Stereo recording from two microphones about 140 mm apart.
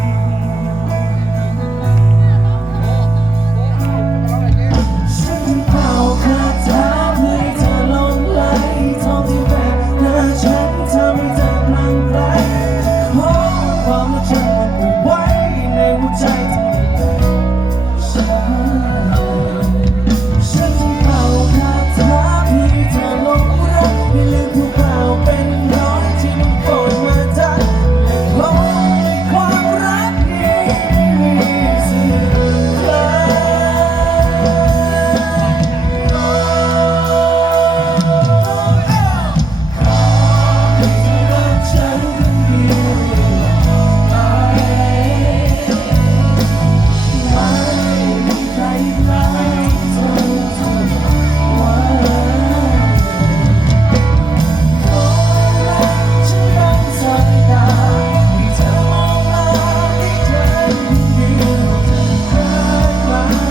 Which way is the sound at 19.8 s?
30° left (ahead or behind).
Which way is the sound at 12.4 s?
25° left (ahead or behind).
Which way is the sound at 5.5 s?
25° left (ahead or behind).